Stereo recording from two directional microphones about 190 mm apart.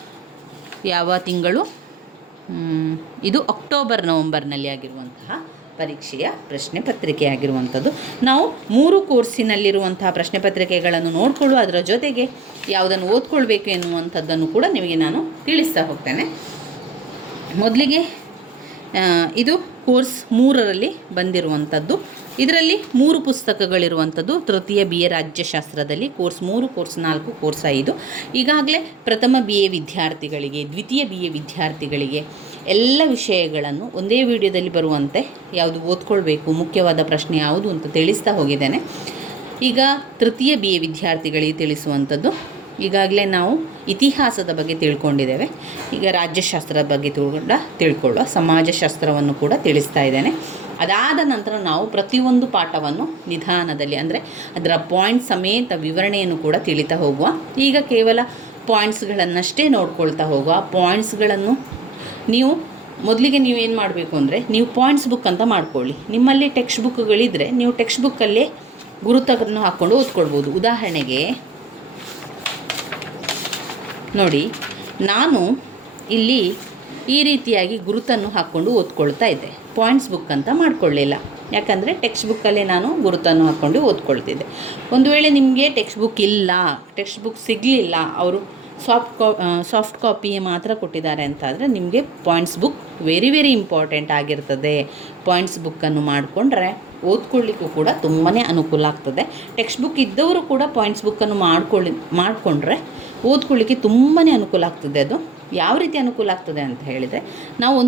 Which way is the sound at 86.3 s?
40° right (ahead or behind).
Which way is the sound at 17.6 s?
45° right (ahead or behind).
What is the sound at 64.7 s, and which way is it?
Speech, 35° right (ahead or behind).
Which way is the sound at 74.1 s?
40° right (ahead or behind).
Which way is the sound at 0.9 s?
50° right (ahead or behind).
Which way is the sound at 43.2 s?
45° right (ahead or behind).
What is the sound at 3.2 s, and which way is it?
A woman's voice, 55° right (ahead or behind).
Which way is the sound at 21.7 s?
45° right (ahead or behind).